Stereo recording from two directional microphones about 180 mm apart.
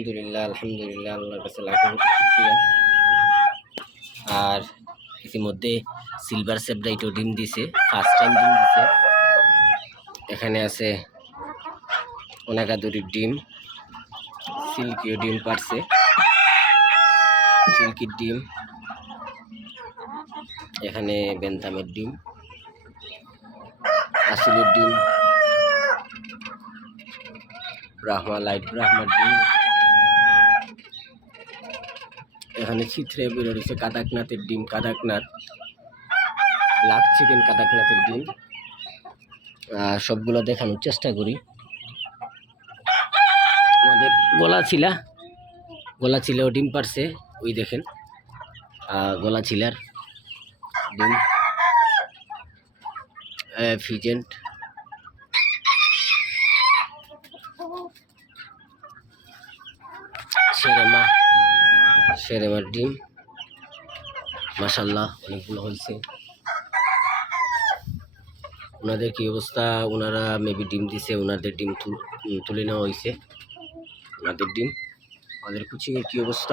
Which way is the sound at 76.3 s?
20° left (ahead or behind).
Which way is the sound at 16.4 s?
60° left (ahead or behind).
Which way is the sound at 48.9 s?
15° right (ahead or behind).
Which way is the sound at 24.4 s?
15° left (ahead or behind).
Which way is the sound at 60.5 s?
20° left (ahead or behind).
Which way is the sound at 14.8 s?
5° left (ahead or behind).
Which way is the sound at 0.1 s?
10° left (ahead or behind).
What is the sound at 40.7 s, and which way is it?
Speech, 25° right (ahead or behind).